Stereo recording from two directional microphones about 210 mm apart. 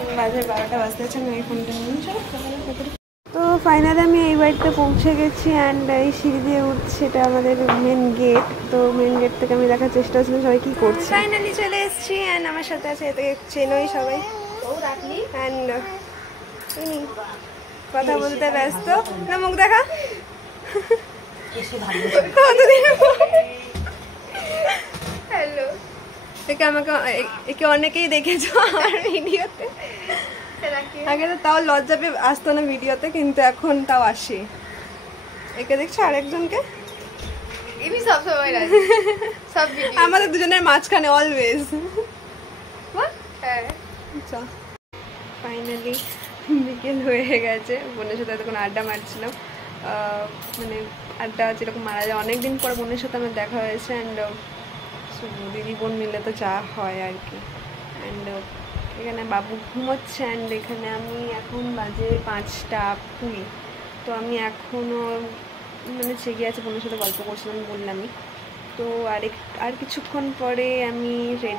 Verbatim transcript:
বাজে বারোটা বাজতে আছে, আমি এই ফোনটা নিয়ে। তো ফাইনালি আমি এই বাড়িতে পৌঁছে গেছি অ্যান্ড এই সিঁড়ি দিয়ে উঠছি, এটা আমাদের মেন গেট। তো মেন গেট থেকে আমি দেখার চেষ্টা করছি সবাই কী করছে। ফাইনালি চলে এসেছি অ্যান্ড আমার সাথে আছে, এতে চেনোই সবাই, অ্যান্ড কথা বলতে ব্যস্ত না, মুখ দেখা হ্যালো। একে আমাকে একে অনেকেই দেখেছো আমার ভিডিওতে, আগে তো তাও লজ্জা পেয়ে আসতো না ভিডিওতে, কিন্তু এখন তাও আসে। একে দেখছো আরেকজনকে, আমাদের দুজনের মাঝখানে অলওয়েজ। ফাইনালি বিকেল হয়ে গেছে, বোনের সাথে তখন আড্ডা মারছিলাম, মানে আড্ডা যেরকম মারা যায়, অনেকদিন পর বোনের সাথে আমার দেখা হয়েছে। অ্যান্ড দিদি বোন মিলে তো যা হয় আর কি। অ্যান্ড এখানে বাবু ঘুমোচ্ছে, অ্যান্ড এখানে আমি এখন বাজে পাঁচটা কুড়ি। তো আমি এখনও মানে জেগে আছে, বোনের সাথে গল্প করছিলাম বললামই। তো আরেক আর কিছুক্ষণ পরে আমি রেডি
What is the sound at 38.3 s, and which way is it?
A woman's voice, 20° right (ahead or behind).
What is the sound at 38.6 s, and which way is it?
A woman's voice, centre (ahead or behind).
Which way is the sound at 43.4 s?
15° right (ahead or behind).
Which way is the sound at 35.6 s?
Centre (ahead or behind).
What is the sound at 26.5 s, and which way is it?
A woman's voice, 5° left (ahead or behind).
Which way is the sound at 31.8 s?
15° left (ahead or behind).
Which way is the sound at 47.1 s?
Centre (ahead or behind).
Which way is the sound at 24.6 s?
Centre (ahead or behind).